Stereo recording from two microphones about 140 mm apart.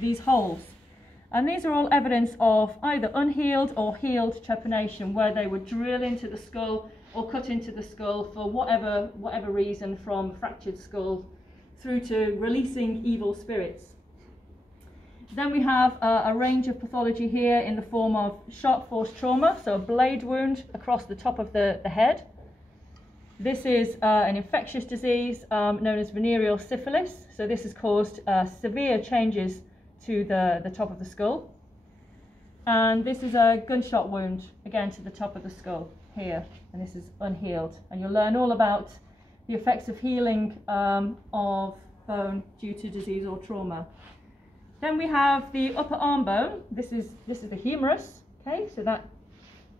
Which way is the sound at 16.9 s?
15° left (ahead or behind).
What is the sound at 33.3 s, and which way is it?
A woman's voice, 20° left (ahead or behind).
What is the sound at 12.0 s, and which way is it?
A woman's voice, centre (ahead or behind).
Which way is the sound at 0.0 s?
20° left (ahead or behind).